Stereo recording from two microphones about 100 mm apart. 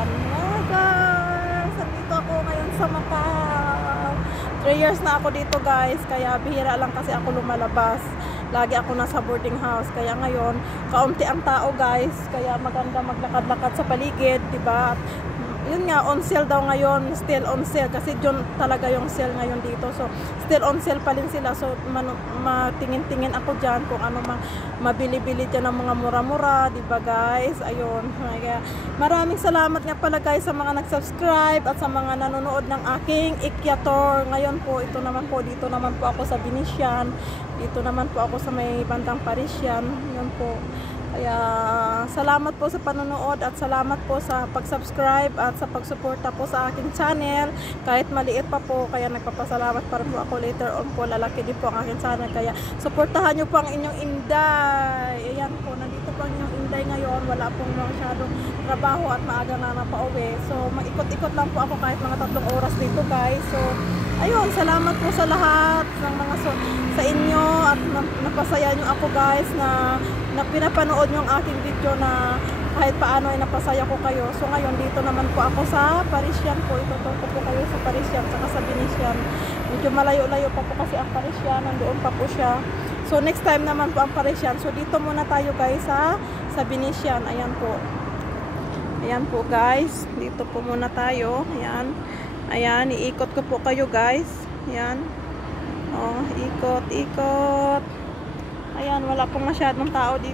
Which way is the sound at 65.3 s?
Centre (ahead or behind).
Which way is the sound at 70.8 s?
5° left (ahead or behind).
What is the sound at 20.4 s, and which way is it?
A woman's voice, centre (ahead or behind).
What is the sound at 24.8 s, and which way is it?
A woman's voice, centre (ahead or behind).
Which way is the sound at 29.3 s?
Centre (ahead or behind).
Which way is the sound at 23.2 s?
Centre (ahead or behind).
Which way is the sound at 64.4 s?
10° right (ahead or behind).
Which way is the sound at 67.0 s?
Centre (ahead or behind).